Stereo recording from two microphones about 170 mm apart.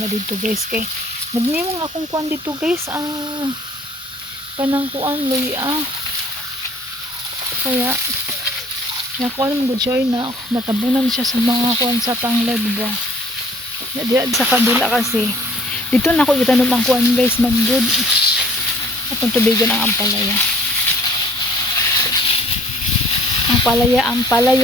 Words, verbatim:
dito guys kay nagniwang akong kuan dito guys ang kanang kuan loy ah kaya nakuha naman good siya na natabunan siya sa mga kuan sa tanglad ba na sa kabila kasi dito na ako kita naman kuan guys man good atong tubigan ang ampalaya ang palaya ang palaya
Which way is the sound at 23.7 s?
5° left (ahead or behind).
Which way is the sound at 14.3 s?
5° right (ahead or behind).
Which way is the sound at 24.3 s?
15° left (ahead or behind).